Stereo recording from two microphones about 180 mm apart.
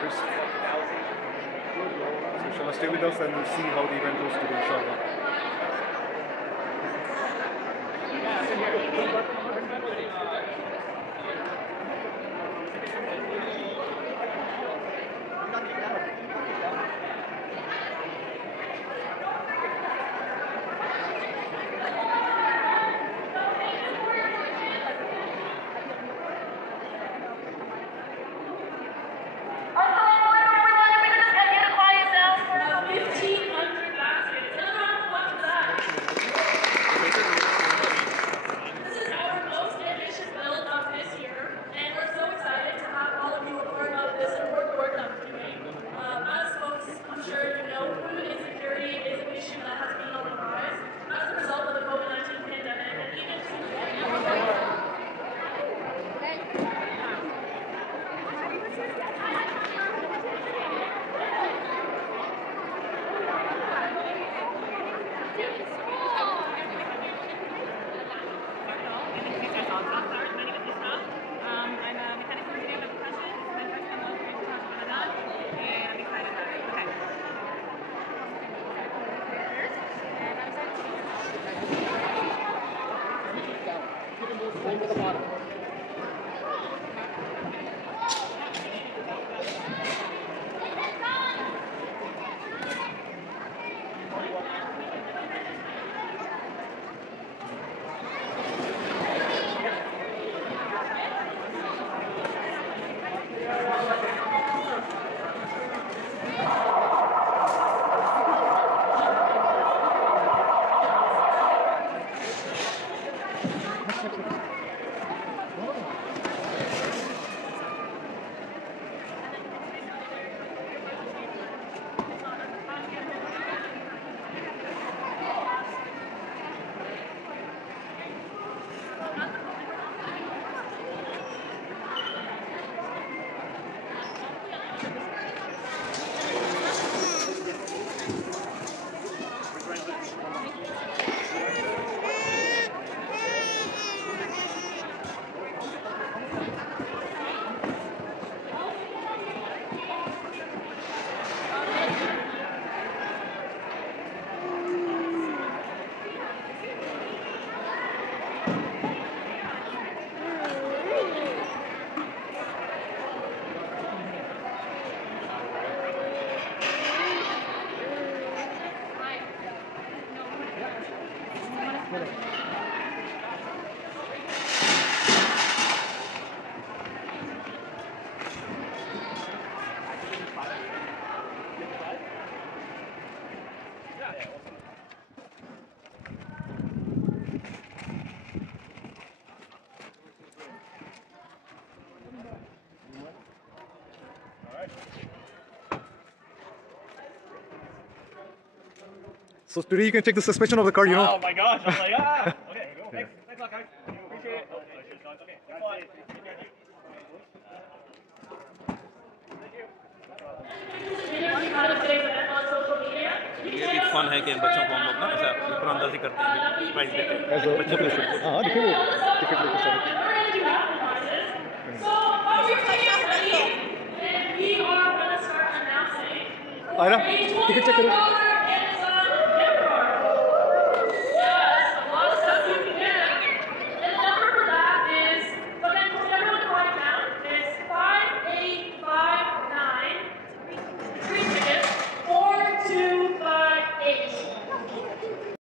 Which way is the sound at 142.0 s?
45° left (ahead or behind).